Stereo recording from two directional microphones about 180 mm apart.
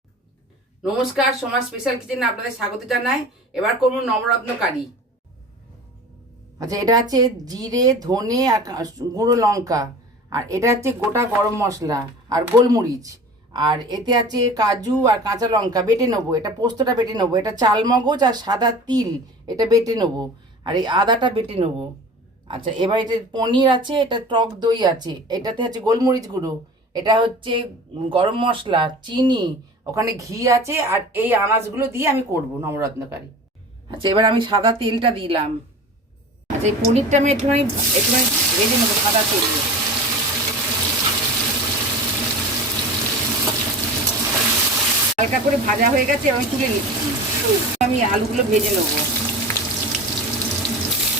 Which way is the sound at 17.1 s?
20° right (ahead or behind).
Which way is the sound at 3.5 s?
5° right (ahead or behind).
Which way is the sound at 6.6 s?
20° right (ahead or behind).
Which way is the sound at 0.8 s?
5° right (ahead or behind).